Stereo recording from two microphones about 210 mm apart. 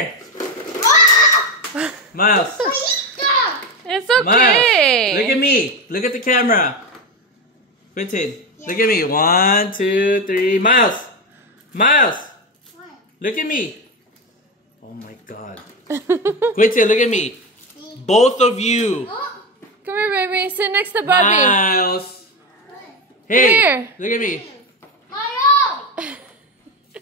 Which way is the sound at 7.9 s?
40° left (ahead or behind).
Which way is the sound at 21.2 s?
40° left (ahead or behind).